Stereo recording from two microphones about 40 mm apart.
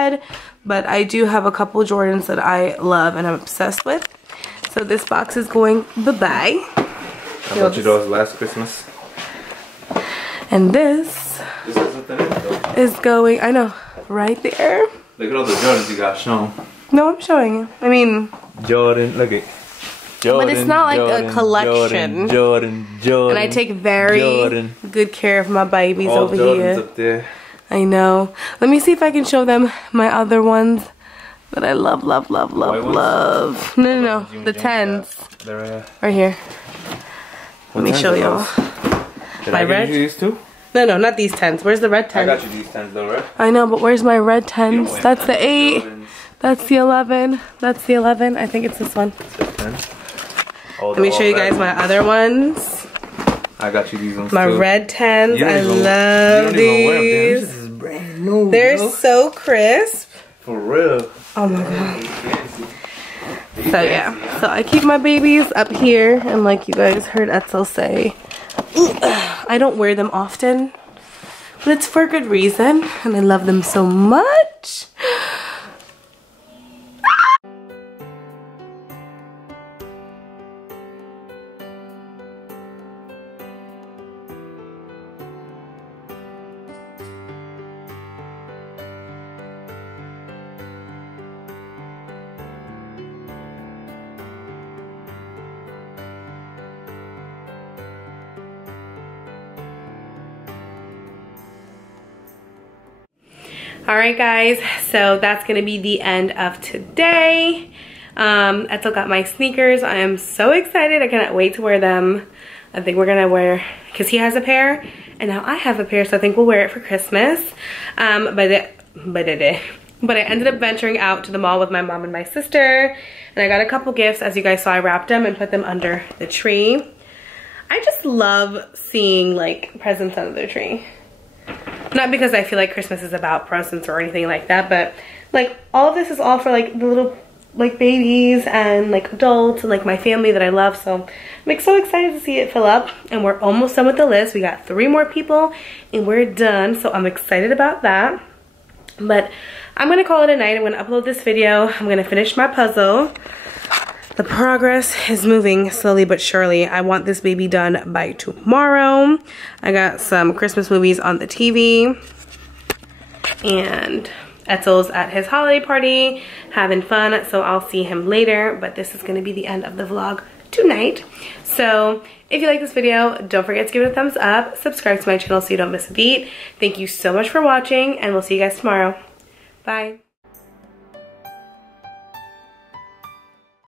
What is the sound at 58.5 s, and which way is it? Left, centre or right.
Speech, centre.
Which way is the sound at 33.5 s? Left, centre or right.
Centre.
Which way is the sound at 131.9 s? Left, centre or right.
Centre.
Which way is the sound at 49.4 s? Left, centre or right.
Right.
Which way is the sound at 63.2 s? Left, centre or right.
Centre.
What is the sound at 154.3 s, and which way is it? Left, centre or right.
Speech, centre.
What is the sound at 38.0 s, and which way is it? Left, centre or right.
Speech, centre.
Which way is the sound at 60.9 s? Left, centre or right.
Centre.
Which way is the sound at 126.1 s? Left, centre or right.
Left.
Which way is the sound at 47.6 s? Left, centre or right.
Centre.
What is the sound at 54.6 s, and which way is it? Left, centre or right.
Speech, centre.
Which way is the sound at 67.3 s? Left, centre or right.
Right.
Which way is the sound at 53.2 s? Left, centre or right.
Centre.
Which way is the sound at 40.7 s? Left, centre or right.
Centre.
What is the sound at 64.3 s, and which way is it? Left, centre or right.
Speech, right.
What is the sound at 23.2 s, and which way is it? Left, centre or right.
Speech, centre.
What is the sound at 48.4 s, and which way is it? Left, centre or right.
Speech, right.